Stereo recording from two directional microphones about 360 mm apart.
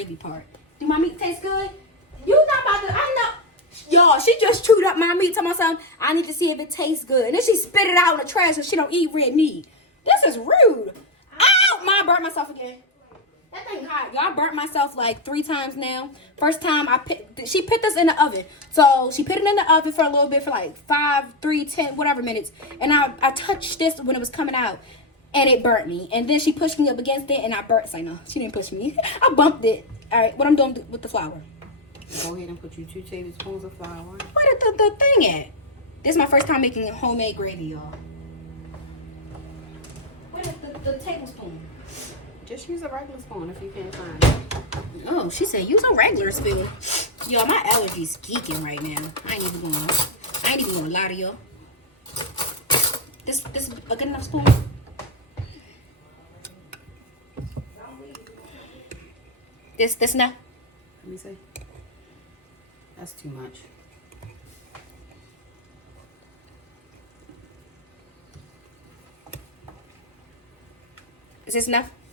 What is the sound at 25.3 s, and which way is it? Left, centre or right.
A woman's voice, centre.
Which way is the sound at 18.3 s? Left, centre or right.
Centre.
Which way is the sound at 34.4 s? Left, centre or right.
Left.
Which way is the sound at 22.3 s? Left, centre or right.
Centre.